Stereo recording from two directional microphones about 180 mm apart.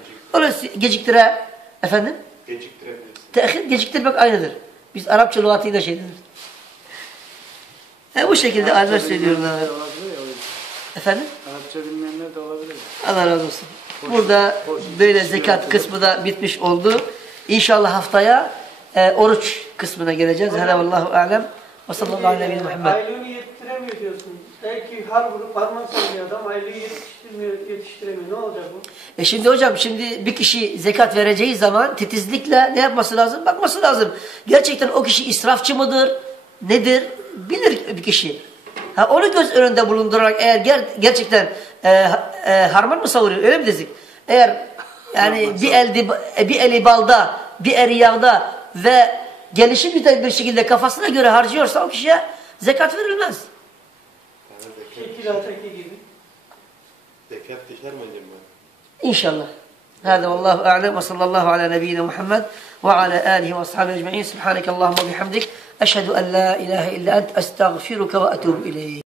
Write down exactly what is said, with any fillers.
Orası geciktire, efendim? Geciktirebiliriz. Tehir, geciktirmek aynıdır. Biz Arapça lügatıyla şey denir. E, bu şekilde alimler söylüyorlar. Efendim? Arapça bilmeyenler de olabilir. Allah razı olsun. Hoş, Burada hoş, böyle zekat kısmı da bitmiş oldu. İnşallah haftaya e, oruç kısmına geleceğiz. Allahu alem. Ve sallallahu aleyhi ve Muhammed. Aylığını yetiştiremiyor diyorsun. Belki har vurup parmak sallıyor adam. Aylığı yetiştirmiyor, yetiştiremiyor. Ne olacak bu? E şimdi hocam, şimdi bir kişi zekat vereceği zaman titizlikle ne yapması lazım? Bakması lazım. Gerçekten o kişi israfçı mıdır? Nedir? Bilir bir kişi. Ha, onu göz önünde bulundurarak eğer ger gerçekten e, e, harman mı savuruyor? Öyle mi dedik? Eğer yani bir, elde, bir eli balda, bir eri yağda ve gelişi güzel bir şekilde kafasına göre harcıyorsa o kişiye zekat verilmez. Şekilataki gibi. Zekat düşer mi hocam? İnşallah. Hâdâ vallâhu a'lem ve sallallahu ala nebiyyina Muhammed ve ala âlihi ve ashabihi ecma'in. Subhaneke Allahümme bihamdik. Eşhedü en la ilahe illa ent estağfiruke ve etûbü ileyk.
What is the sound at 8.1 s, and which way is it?
Speech, centre (ahead or behind).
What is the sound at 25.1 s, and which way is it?
A man's voice, 15° left (ahead or behind).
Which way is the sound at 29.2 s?
5° right (ahead or behind).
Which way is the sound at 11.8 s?
15° right (ahead or behind).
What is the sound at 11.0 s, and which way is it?
Speech, centre (ahead or behind).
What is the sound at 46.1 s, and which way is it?
A man's voice, 5° right (ahead or behind).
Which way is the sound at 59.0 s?
10° right (ahead or behind).